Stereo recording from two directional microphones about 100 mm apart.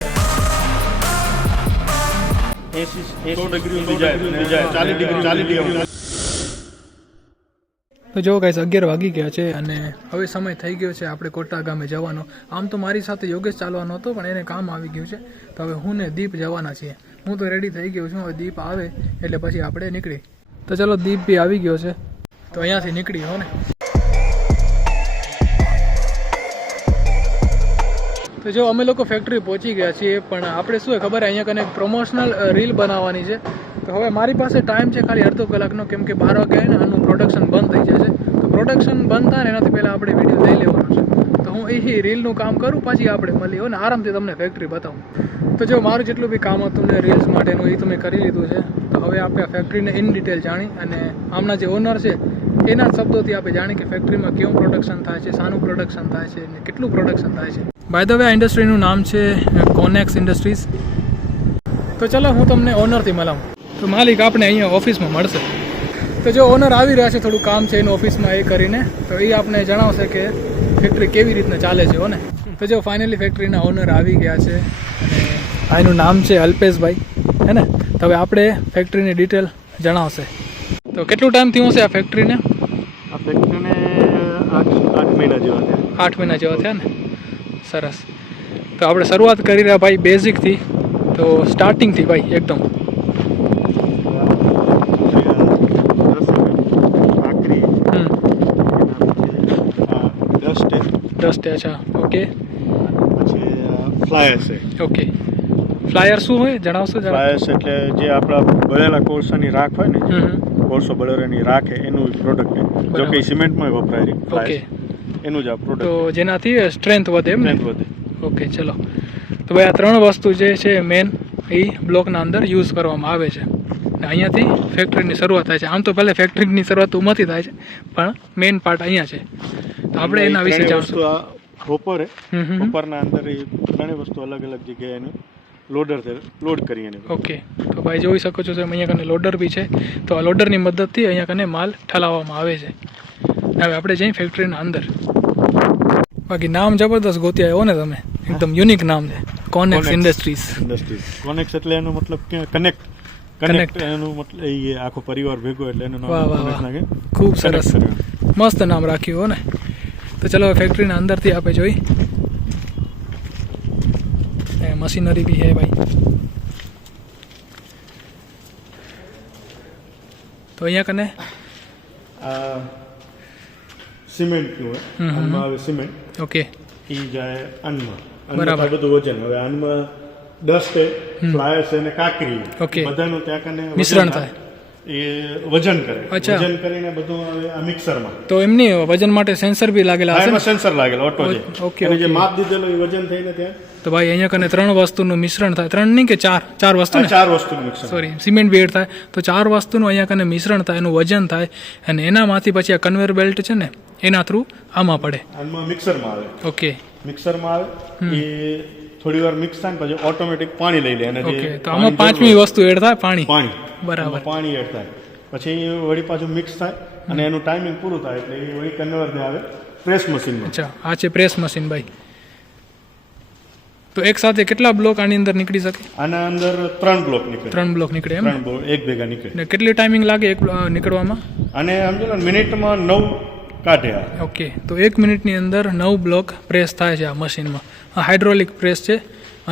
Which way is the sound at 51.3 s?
40° left (ahead or behind).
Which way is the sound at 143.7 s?
Centre (ahead or behind).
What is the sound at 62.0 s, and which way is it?
Speech, 15° left (ahead or behind).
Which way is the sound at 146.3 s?
5° right (ahead or behind).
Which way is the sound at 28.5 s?
10° left (ahead or behind).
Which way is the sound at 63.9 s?
5° right (ahead or behind).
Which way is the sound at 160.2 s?
5° right (ahead or behind).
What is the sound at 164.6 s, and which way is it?
Speech, centre (ahead or behind).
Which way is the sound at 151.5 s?
20° right (ahead or behind).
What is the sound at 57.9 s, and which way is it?
Speech, centre (ahead or behind).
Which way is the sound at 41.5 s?
15° left (ahead or behind).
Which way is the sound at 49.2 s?
30° left (ahead or behind).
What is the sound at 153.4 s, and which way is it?
Speech, 5° right (ahead or behind).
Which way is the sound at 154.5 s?
20° right (ahead or behind).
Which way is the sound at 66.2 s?
20° left (ahead or behind).